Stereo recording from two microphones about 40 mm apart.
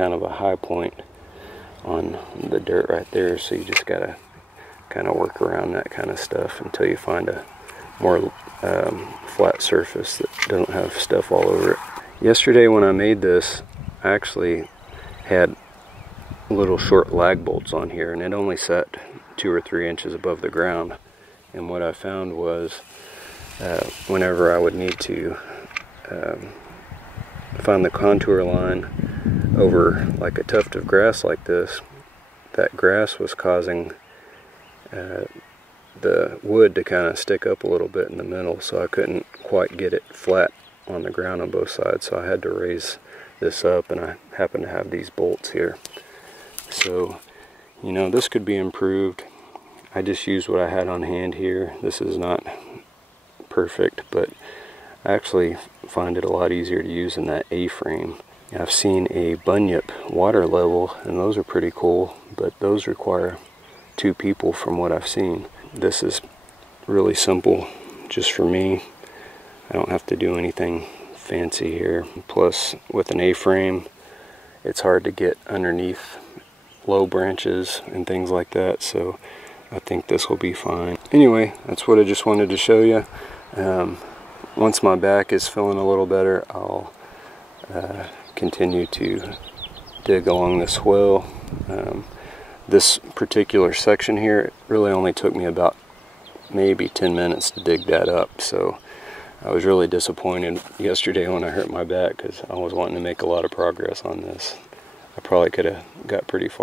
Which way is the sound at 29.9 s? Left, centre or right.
Right.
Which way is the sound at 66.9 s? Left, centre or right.
Centre.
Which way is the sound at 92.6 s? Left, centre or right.
Centre.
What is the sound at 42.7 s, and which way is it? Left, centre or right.
Speech, right.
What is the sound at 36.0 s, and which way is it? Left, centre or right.
Speech, right.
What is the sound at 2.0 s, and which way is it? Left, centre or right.
Speech, right.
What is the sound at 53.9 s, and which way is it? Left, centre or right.
Speech, right.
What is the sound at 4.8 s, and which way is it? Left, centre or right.
Speech, right.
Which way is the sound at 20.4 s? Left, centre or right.
Right.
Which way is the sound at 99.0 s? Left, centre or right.
Centre.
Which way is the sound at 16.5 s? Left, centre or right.
Right.